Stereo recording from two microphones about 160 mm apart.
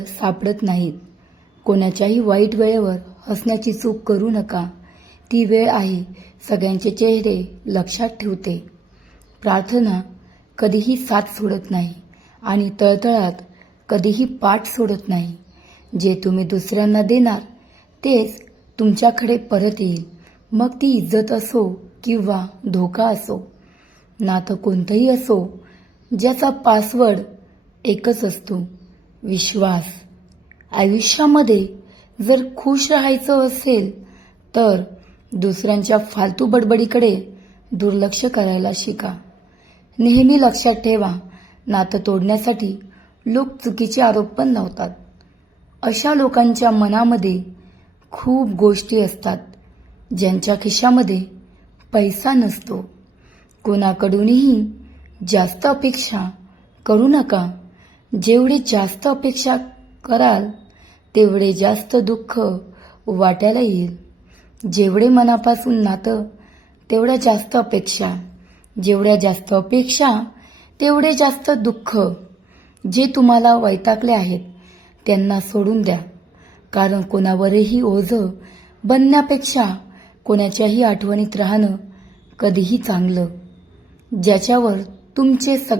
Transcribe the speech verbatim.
सापडत नाहीत. कोणाच्याही वाईट वेळेवर हसण्याची चूक करू नका. ती वेळ आहे सगळ्यांचे चेहरे लक्षात ठेवते. प्रार्थना कधीही साथ सोडत नाही आणि तळतळात कधीही पाठ सोडत नाही. जे तुम्ही दुसऱ्यांना देणार तेच तुमच्याकडे परत येईल. मग ती इज्जत असो किंवा धोका असो, नातं कोणतंही असो, ज्याचा पासवर्ड एकच असतो, विश्वास. आयुष्यामध्ये जर खुश राहायचं असेल तर दुसऱ्यांच्या फालतू बडबडीकडे दुर्लक्ष करायला शिका. नेहमी लक्षात ठेवा, नातं तोडण्यासाठी लोक चुकीचे आरोप पण लावतात. अशा लोकांच्या मनामध्ये खूप गोष्टी असतात ज्यांच्या खिशामध्ये पैसा नसतो. कोणाकडूनही जास्त अपेक्षा करू नका. जेवढे जास्त अपेक्षा कराल तेवढे जास्त दुःख वाटायला येईल. जेवढे मनापासून नातं तेवढ्या जास्त अपेक्षा. जेवढ्या जास्त अपेक्षा तेवढे जास्त दुःख. जे तुम्हाला वैतागले आहेत त्यांना सोडून द्या. कारण कोणावरही ओझं बनण्यापेक्षा कोणाच्याही आठवणीत राहणं कधीही चांगलं. ज्याच्यावर तुमचे सगळे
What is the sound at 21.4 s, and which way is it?
A woman's voice, 20° right (ahead or behind).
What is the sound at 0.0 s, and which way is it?
A woman's voice, 30° right (ahead or behind).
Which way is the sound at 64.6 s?
25° right (ahead or behind).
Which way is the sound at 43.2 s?
20° right (ahead or behind).